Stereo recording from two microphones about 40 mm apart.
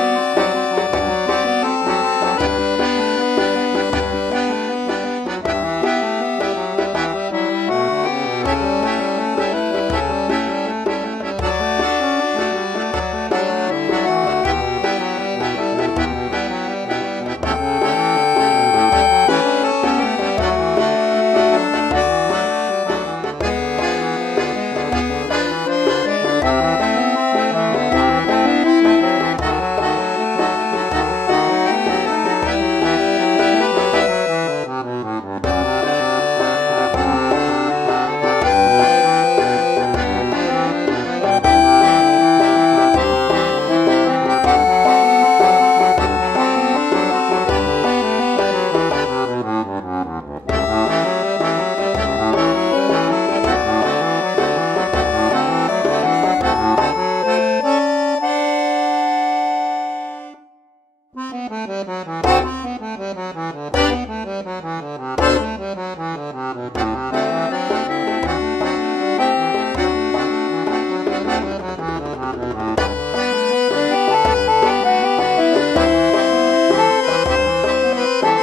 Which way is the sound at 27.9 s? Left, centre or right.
Left.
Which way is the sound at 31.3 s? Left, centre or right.
Left.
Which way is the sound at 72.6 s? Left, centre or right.
Centre.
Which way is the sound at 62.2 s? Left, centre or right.
Centre.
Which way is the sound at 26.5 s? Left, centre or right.
Left.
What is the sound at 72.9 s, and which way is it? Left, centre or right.
Accordion, left.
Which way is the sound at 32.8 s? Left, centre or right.
Left.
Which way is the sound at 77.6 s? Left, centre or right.
Left.